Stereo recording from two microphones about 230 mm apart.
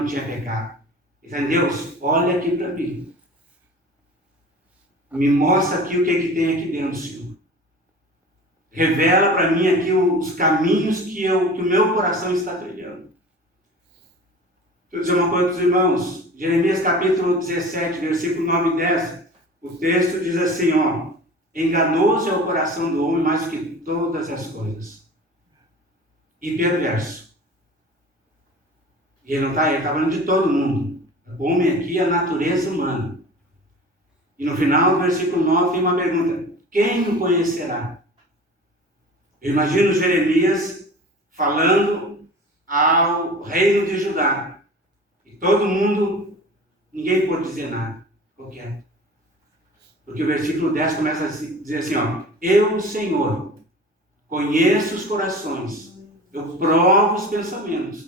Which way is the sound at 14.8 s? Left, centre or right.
Right.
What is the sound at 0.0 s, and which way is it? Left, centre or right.
A man's voice, right.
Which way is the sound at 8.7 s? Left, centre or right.
Right.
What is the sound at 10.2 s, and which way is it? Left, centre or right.
A man's voice, right.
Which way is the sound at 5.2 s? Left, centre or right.
Right.